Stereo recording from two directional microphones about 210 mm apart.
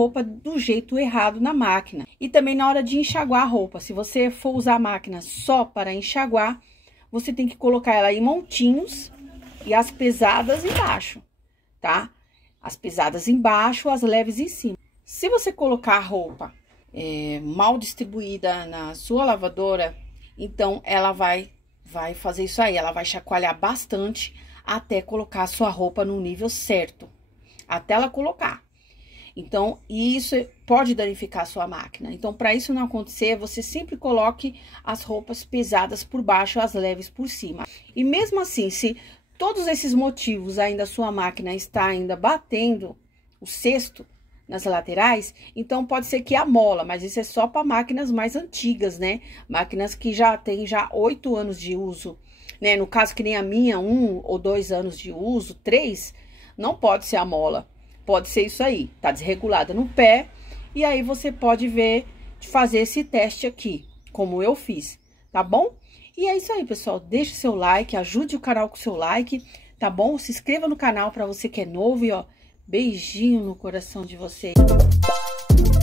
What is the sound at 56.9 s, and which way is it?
A woman's voice, 15° left (ahead or behind).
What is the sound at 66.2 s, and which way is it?
A woman's voice, 10° left (ahead or behind).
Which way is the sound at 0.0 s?
10° left (ahead or behind).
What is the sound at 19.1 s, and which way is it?
A woman's voice, 20° left (ahead or behind).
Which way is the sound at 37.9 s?
15° left (ahead or behind).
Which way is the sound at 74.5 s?
Centre (ahead or behind).